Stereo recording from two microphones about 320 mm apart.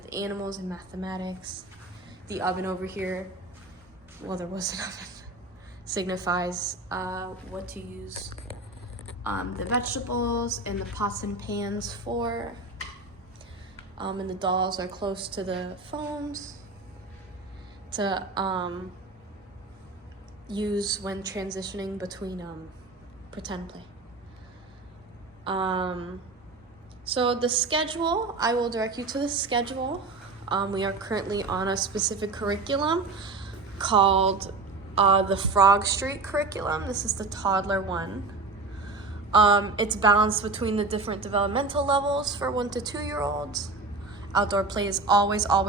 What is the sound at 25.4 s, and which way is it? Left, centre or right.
A woman's voice, centre.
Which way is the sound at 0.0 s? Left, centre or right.
Centre.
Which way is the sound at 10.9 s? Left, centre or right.
Centre.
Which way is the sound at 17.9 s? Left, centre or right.
Centre.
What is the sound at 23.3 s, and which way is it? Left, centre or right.
A woman's voice, centre.